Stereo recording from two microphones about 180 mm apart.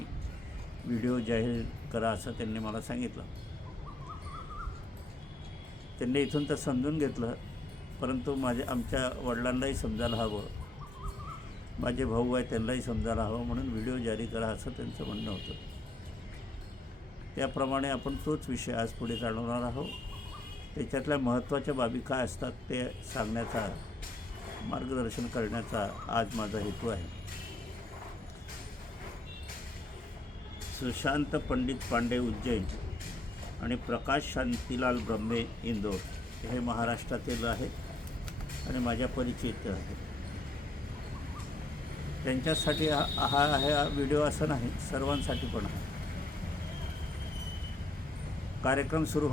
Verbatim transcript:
Video जाहीर करा असं त्यांनी मला सांगितलं. त्यांनी इथून तर समजून घेतलं, परंतु माझ्या आमच्या वडिलांनाही समजायला हवं, माझे भाऊ आहे त्यांनाही समजायला हवं, म्हणून व्हिडिओ जारी करा असं त्यांचं म्हणणं होतं. त्याप्रमाणे आपण तोच विषय आज पुढे चालवणार आहोत. त्याच्यातल्या महत्त्वाच्या बाबी काय असतात ते सांगण्याचा, मार्गदर्शन करण्याचा आज माझा हेतू आहे. सुशांत पंडित पांडे उज्जैन आणि प्रकाश शांतीलाल ब्रह्मे इंदोर हे महाराष्ट्रातील आहेत आणि माझ्या परिचित आहेत. त्यांच्यासाठी हा हा हा व्हिडिओ असं नाही, सर्वांसाठी पण आहे. कार्यक्रम सुरू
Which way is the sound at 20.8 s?
15° left (ahead or behind).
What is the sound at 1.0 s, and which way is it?
A man's voice, 15° left (ahead or behind).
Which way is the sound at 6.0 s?
15° left (ahead or behind).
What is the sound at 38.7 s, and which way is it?
Speech, 20° left (ahead or behind).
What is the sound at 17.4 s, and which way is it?
Speech, 15° left (ahead or behind).